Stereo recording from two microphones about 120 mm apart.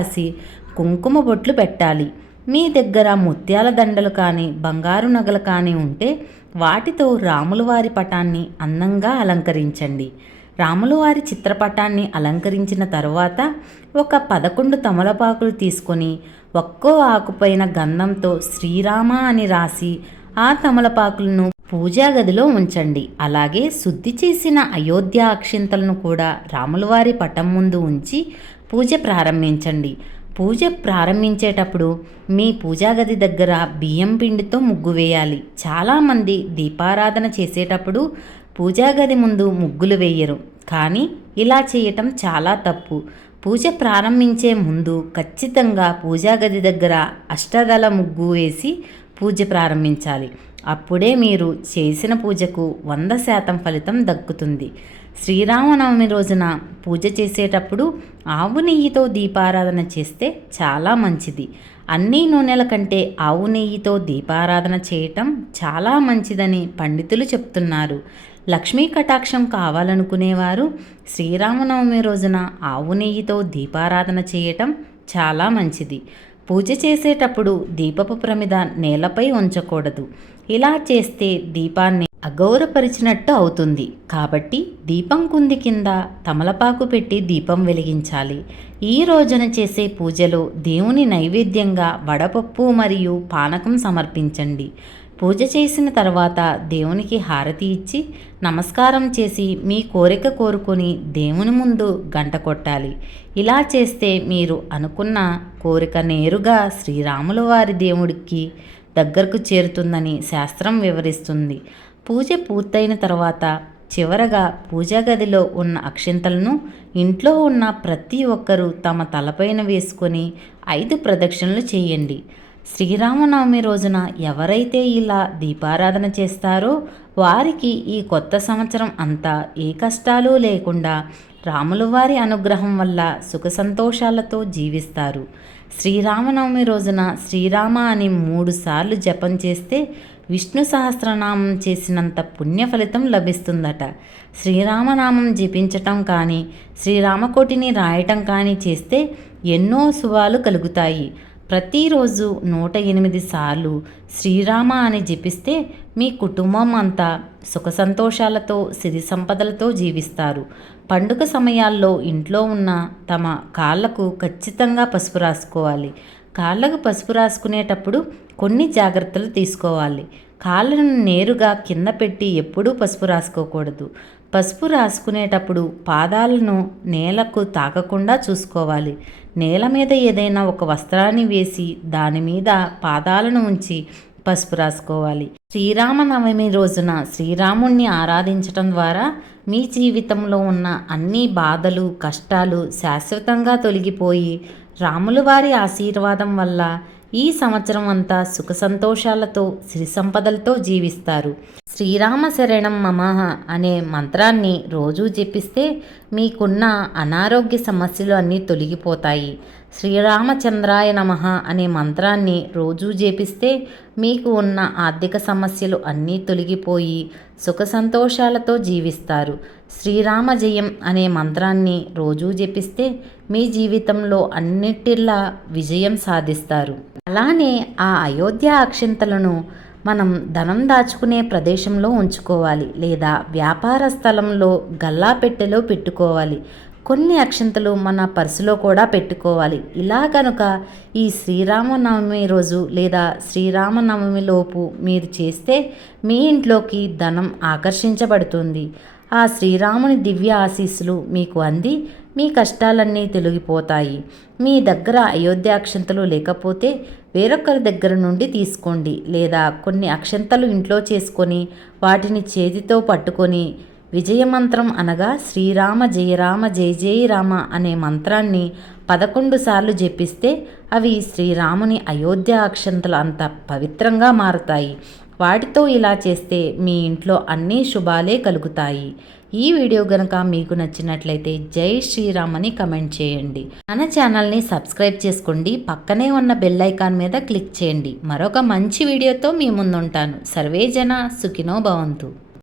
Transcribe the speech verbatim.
రాసి కుంకుమ బొట్లు పెట్టాలి. మీ దగ్గర ముత్యాల దండలు కానీ బంగారు నగలు కానీ ఉంటే వాటితో రాములవారి పటాన్ని అందంగా అలంకరించండి. రాములవారి చిత్రపటాన్ని అలంకరించిన తరువాత ఒక పదకొండు తమలపాకులు తీసుకొని ఒక్కో ఆకుపైన గంధంతో శ్రీరామ అని రాసి ఆ తమలపాకులను పూజా గదిలో ఉంచండి. అలాగే శుద్ధి చేసిన అయోధ్య అక్షింతలను కూడా రాములవారి పటం ముందు ఉంచి పూజ ప్రారంభించండి. పూజ ప్రారంభించేటప్పుడు మీ పూజా గది దగ్గర బియ్యం పిండితో ముగ్గు వేయాలి. చాలామంది దీపారాధన చేసేటప్పుడు పూజా గది ముందు ముగ్గులు వేయరు, కానీ ఇలా చేయటం చాలా తప్పు. పూజ ప్రారంభించే ముందు ఖచ్చితంగా పూజా గది దగ్గర అష్టదళ ముగ్గు వేసి పూజ ప్రారంభించాలి. అప్పుడే మీరు చేసిన పూజకు వంద శాతం ఫలితం దక్కుతుంది. శ్రీరామనవమి రోజున పూజ చేసేటప్పుడు ఆవు నెయ్యితో దీపారాధన చేస్తే చాలా మంచిది. అన్ని నూనెల కంటే ఆవు నెయ్యితో దీపారాధన చేయటం చాలా మంచిదని పండితులు చెప్తున్నారు. లక్ష్మీ కటాక్షం కావాలనుకునేవారు శ్రీరామనవమి రోజున ఆవు నెయ్యితో దీపారాధన చేయటం చాలా మంచిది. పూజ చేసేటప్పుడు దీపపు ప్రమిద నేలపై ఉంచకూడదు. ఇలా చేస్తే దీపాన్ని అగౌరవపరిచినట్టు అవుతుంది. కాబట్టి దీపం కుంది కింద తమలపాకు పెట్టి దీపం వెలిగించాలి. ఈ రోజున చేసే పూజలో దేవుని నైవేద్యంగా వడపప్పు మరియు పానకం సమర్పించండి. పూజ చేసిన తర్వాత దేవునికి హారతి ఇచ్చి నమస్కారం చేసి మీ కోరిక కోరుకొని దేవుని ముందు గంట కొట్టాలి. ఇలా చేస్తే మీరు అనుకున్న కోరిక నేరుగా శ్రీరాముల వారి దేవుడికి దగ్గరకు చేరుతుందని శాస్త్రం వివరిస్తుంది. పూజ పూర్తయిన తర్వాత చివరగా పూజా గదిలో ఉన్న అక్షింతలను ఇంట్లో ఉన్న ప్రతి ఒక్కరూ తమ తలపైన వేసుకొని ఐదు ప్రదక్షిణలు చేయండి. శ్రీరామనవమి రోజున ఎవరైతే ఇలా దీపారాధన చేస్తారో వారికి ఈ కొత్త సంవత్సరం అంతా ఏ కష్టాలు లేకుండా రాములవారి అనుగ్రహం వల్ల సుఖ సంతోషాలతో జీవిస్తారు. శ్రీరామనవమి రోజున శ్రీరామ అని మూడు సార్లు జపం చేస్తే విష్ణు సహస్రనామం చేసినంత పుణ్య ఫలితం లభిస్తుందట. శ్రీరామనామం జపించటం కానీ శ్రీరామకోటిని రాయటం కానీ చేస్తే ఎన్నో శుభాలు కలుగుతాయి. ప్రతిరోజు నూట ఎనిమిది సార్లు శ్రీరామ అని జపిస్తే మీ కుటుంబం అంతా సుఖ సంతోషాలతో సిరి సంపదలతో జీవిస్తారు. పండుగ సమయాల్లో ఇంట్లో ఉన్న తమ కాళ్ళకు ఖచ్చితంగా పసుపు రాసుకోవాలి. కాళ్ళకు పసుపు రాసుకునేటప్పుడు కొన్ని జాగ్రత్తలు తీసుకోవాలి. కాళ్ళను నేరుగా కింద పెట్టి ఎప్పుడూ పసుపు రాసుకోకూడదు. పసుపు రాసుకునేటప్పుడు పాదాలను నేలకు తాకకుండా చూసుకోవాలి. నేల మీద ఏదైనా ఒక వస్త్రాన్ని వేసి దాని మీద పాదాలను ఉంచి పసుపు రాసుకోవాలి. శ్రీరామనవమి రోజున శ్రీరాముణ్ణి ఆరాధించటం ద్వారా మీ జీవితంలో ఉన్న అన్ని బాధలు కష్టాలు శాశ్వతంగా తొలగిపోయి రాముల వారి ఆశీర్వాదం వల్ల ఈ సంవత్సరం అంతా సుఖ సంతోషాలతో సిరి సంపదలతో జీవిస్తారు. శ్రీరామ శరణం మమ అనే మంత్రాన్ని రోజూ జపిస్తే మీకున్న అనారోగ్య సమస్యలు అన్నీ తొలగిపోతాయి. శ్రీరామచంద్రాయ నమః అనే మంత్రాన్ని రోజూ జపిస్తే మీకు ఉన్న ఆర్థిక సమస్యలు అన్నీ తొలగిపోయి సుఖ సంతోషాలతో జీవిస్తారు. శ్రీరామ జయం అనే మంత్రాన్ని రోజూ జపిస్తే మీ జీవితంలో అన్నిటిలా విజయం సాధిస్తారు. అలానే ఆ అయోధ్య అక్షింతలను మనం ధనం దాచుకునే ప్రదేశంలో ఉంచుకోవాలి, లేదా వ్యాపార స్థలంలో గల్లా పెట్టెలో పెట్టుకోవాలి. కొన్ని అక్షింతలు మన పర్సులో కూడా పెట్టుకోవాలి. ఇలా కనుక ఈ శ్రీరామనవమి రోజు లేదా శ్రీరామనవమి లోపు మీరు చేస్తే మీ ఇంట్లోకి ధనం ఆకర్షించబడుతుంది. ఆ శ్రీరాముని దివ్య ఆశీస్సులు మీకు అంది మీ కష్టాలన్నీ తొలగిపోతాయి. మీ దగ్గర అయోధ్య అక్షంతలు లేకపోతే వేరొకరి దగ్గర నుండి తీసుకోండి, లేదా కొన్ని అక్షంతలు ఇంట్లో చేసుకొని వాటిని చేతితో పట్టుకొని విజయమంత్రం అనగా శ్రీరామ జయ రామ జయ జయ రామ అనే మంత్రాన్ని పదకొండు సార్లు జపిస్తే అవి శ్రీరాముని అయోధ్య అక్షంతలు అంత పవిత్రంగా మారుతాయి. వాటితో ఇలా చేస్తే మీ ఇంట్లో అన్ని శుభాలే కలుగుతాయి. ఈ వీడియో గనక మీకు నచ్చినట్లయితే జై శ్రీరామ్ అని కమెంట్ చేయండి. మన ఛానల్ని సబ్స్క్రైబ్ చేసుకోండి. పక్కనే ఉన్న బెల్ ఐకాన్ మీద క్లిక్ చేయండి. మరొక మంచి వీడియోతో మీ ముందుంటాను. సర్వే జన సుఖినో భవంతు.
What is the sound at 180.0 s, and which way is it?
A woman's voice, 15° right (ahead or behind).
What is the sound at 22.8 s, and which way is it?
A woman's voice, 20° right (ahead or behind).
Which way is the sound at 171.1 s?
15° right (ahead or behind).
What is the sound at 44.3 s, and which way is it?
Speech, 15° right (ahead or behind).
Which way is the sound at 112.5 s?
10° right (ahead or behind).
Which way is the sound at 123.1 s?
5° right (ahead or behind).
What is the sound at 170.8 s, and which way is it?
Speech, 5° right (ahead or behind).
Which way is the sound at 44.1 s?
5° right (ahead or behind).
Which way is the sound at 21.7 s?
15° right (ahead or behind).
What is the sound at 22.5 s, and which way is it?
A woman's voice, 10° right (ahead or behind).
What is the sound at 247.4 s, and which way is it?
A woman's voice, 15° right (ahead or behind).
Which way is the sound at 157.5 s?
10° right (ahead or behind).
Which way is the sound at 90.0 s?
15° right (ahead or behind).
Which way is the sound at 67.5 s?
10° right (ahead or behind).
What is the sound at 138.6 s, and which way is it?
A woman's voice, 15° right (ahead or behind).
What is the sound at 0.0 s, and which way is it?
Speech, 15° right (ahead or behind).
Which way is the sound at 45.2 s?
20° right (ahead or behind).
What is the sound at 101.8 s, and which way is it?
A woman's voice, 10° right (ahead or behind).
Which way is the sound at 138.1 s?
5° right (ahead or behind).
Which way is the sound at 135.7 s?
10° right (ahead or behind).